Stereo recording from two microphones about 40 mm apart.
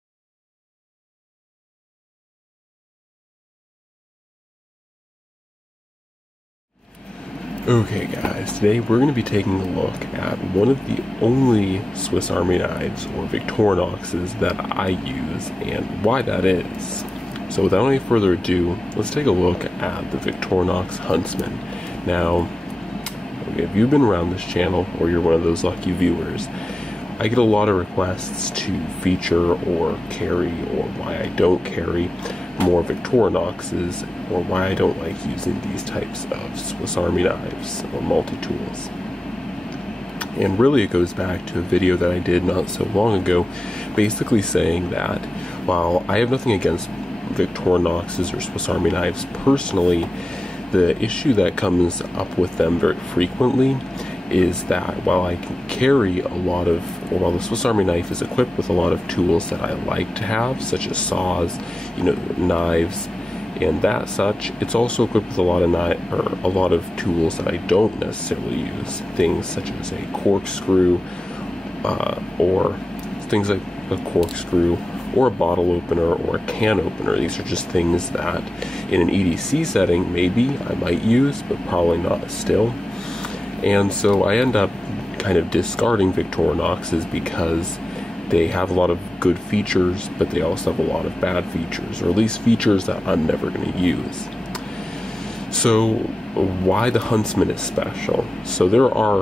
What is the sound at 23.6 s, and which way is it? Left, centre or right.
Speech, centre.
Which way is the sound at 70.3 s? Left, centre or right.
Left.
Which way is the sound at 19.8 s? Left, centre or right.
Left.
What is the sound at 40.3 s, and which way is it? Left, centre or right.
Speech, left.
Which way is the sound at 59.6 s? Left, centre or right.
Left.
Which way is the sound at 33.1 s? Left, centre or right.
Left.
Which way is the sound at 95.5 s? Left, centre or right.
Left.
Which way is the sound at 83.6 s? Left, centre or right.
Left.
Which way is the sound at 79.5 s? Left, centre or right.
Centre.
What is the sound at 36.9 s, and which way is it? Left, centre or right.
Speech, centre.